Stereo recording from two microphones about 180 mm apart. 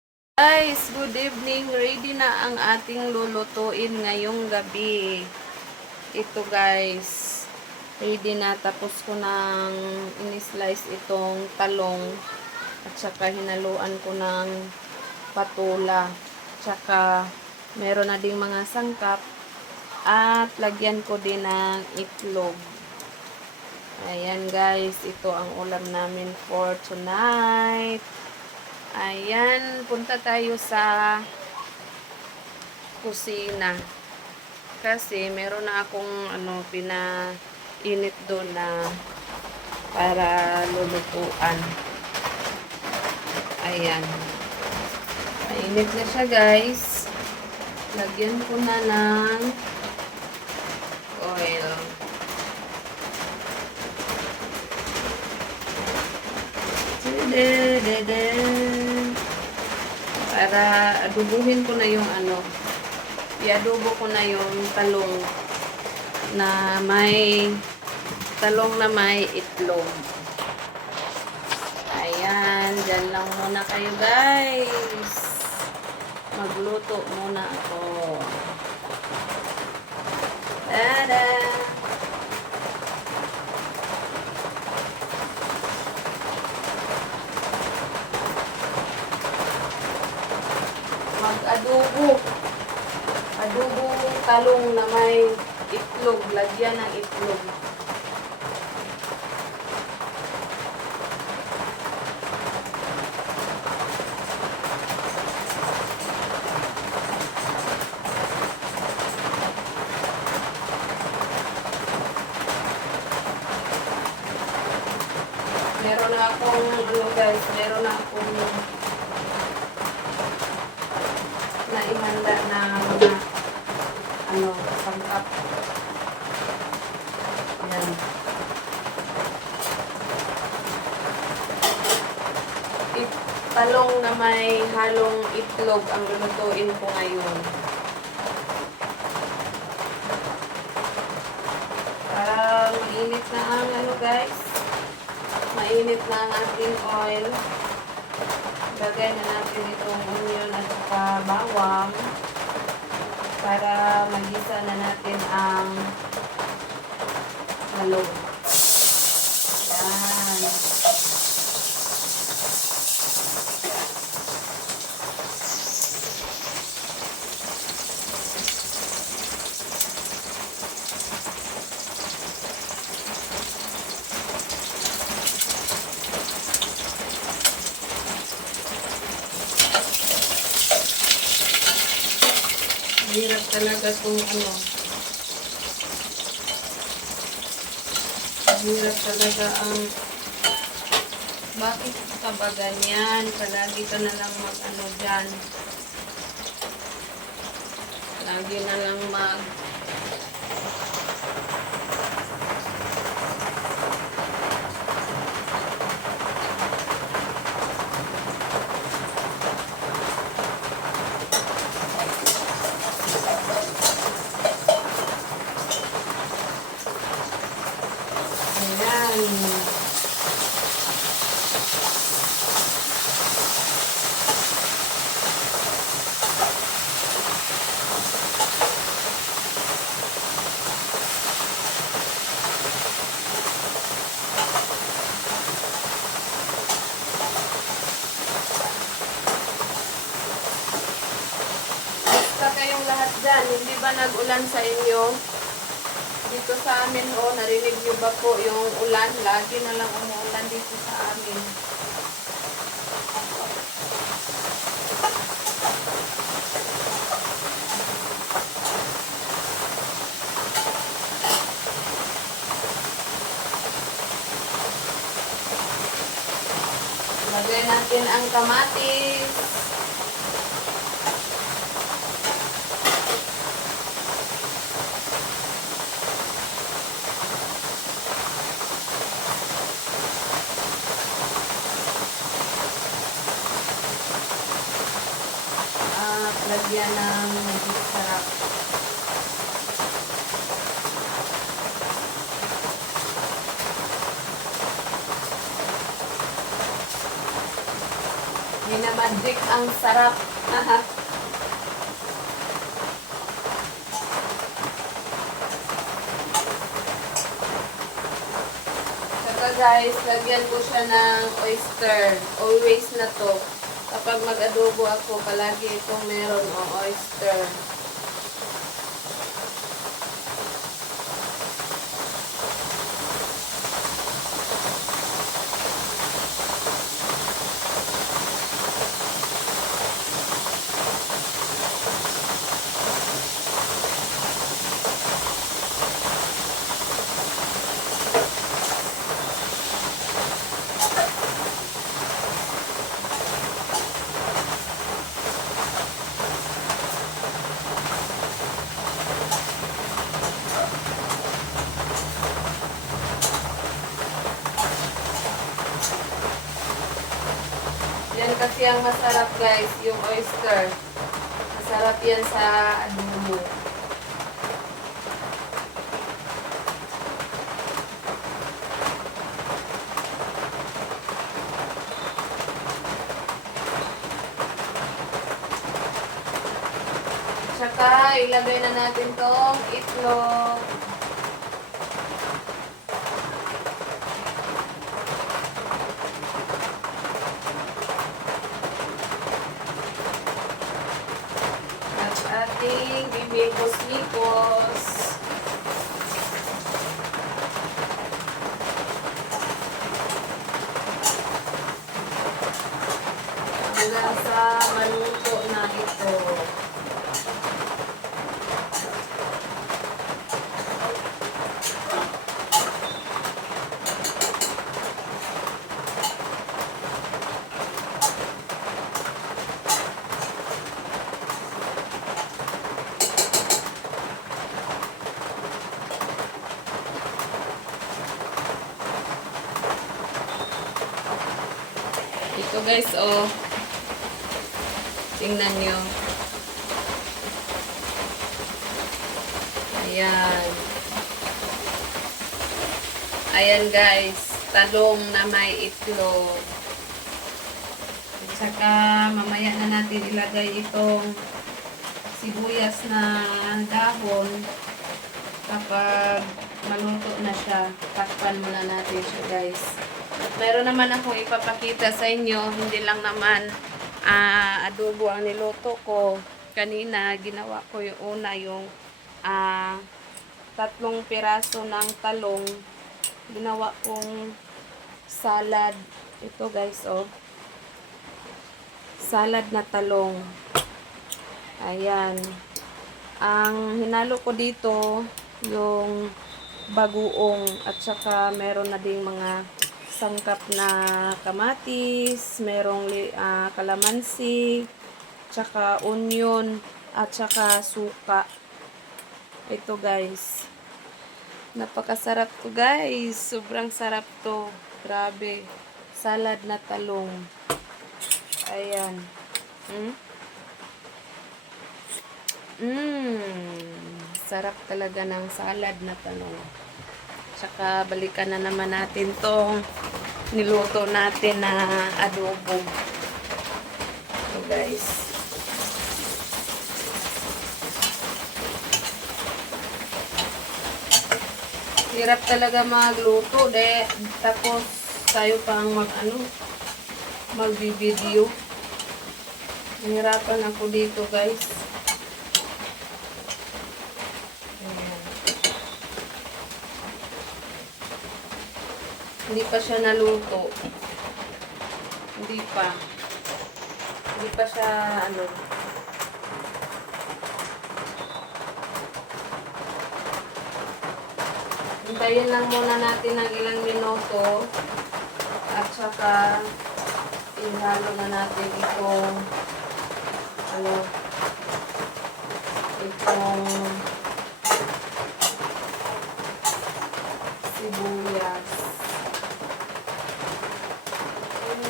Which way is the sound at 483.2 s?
25° right (ahead or behind).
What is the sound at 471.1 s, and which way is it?
Speech, 10° right (ahead or behind).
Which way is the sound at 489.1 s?
35° right (ahead or behind).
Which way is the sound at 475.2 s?
25° right (ahead or behind).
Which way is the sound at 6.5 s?
15° right (ahead or behind).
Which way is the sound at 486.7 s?
40° right (ahead or behind).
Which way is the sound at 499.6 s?
35° right (ahead or behind).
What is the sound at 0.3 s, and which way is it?
Speech, 10° right (ahead or behind).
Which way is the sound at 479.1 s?
35° right (ahead or behind).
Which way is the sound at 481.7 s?
25° right (ahead or behind).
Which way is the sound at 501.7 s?
25° right (ahead or behind).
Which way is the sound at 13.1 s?
25° right (ahead or behind).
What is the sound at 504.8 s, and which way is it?
Speech, 20° right (ahead or behind).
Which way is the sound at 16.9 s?
30° right (ahead or behind).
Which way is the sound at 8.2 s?
35° right (ahead or behind).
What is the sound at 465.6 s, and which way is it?
Speech, centre (ahead or behind).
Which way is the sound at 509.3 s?
20° left (ahead or behind).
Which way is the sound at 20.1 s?
25° right (ahead or behind).